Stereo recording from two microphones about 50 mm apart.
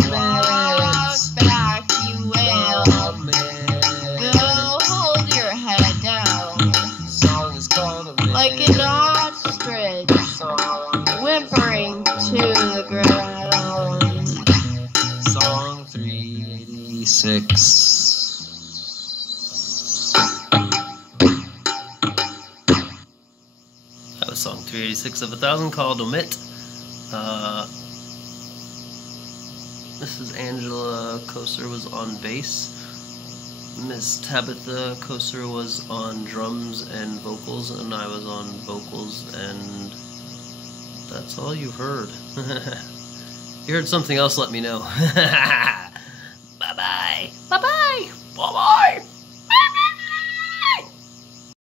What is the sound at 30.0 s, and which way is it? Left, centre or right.
Speech, right.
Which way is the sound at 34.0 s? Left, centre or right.
Centre.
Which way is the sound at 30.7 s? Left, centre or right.
Right.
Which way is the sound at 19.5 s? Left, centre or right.
Left.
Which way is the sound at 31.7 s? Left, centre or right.
Right.